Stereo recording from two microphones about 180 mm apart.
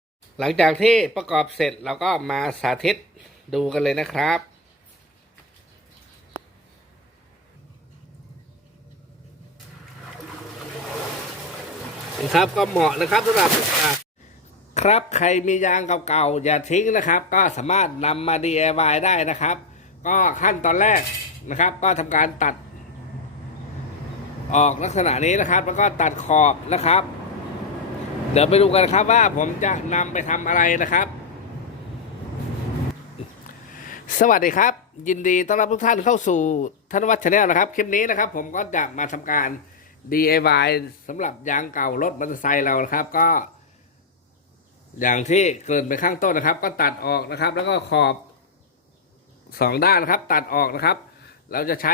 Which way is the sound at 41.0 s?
45° left (ahead or behind).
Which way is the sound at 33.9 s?
45° left (ahead or behind).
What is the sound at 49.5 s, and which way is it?
Speech, 60° left (ahead or behind).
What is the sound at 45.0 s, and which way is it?
Speech, 45° left (ahead or behind).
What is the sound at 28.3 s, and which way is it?
Speech, 35° left (ahead or behind).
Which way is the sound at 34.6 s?
45° left (ahead or behind).